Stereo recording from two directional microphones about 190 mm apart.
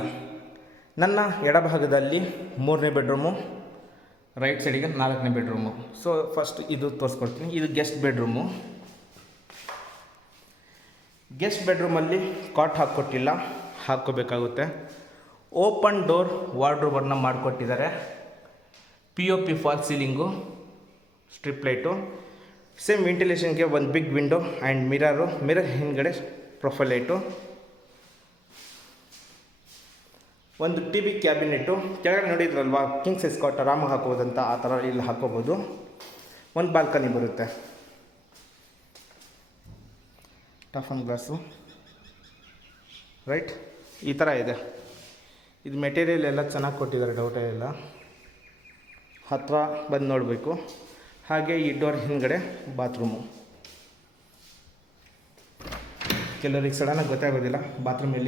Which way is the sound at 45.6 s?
Centre (ahead or behind).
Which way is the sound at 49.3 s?
15° right (ahead or behind).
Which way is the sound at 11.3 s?
5° right (ahead or behind).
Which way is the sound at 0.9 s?
20° left (ahead or behind).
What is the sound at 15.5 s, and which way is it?
A man's voice, 10° left (ahead or behind).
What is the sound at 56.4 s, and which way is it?
A man's voice, 10° right (ahead or behind).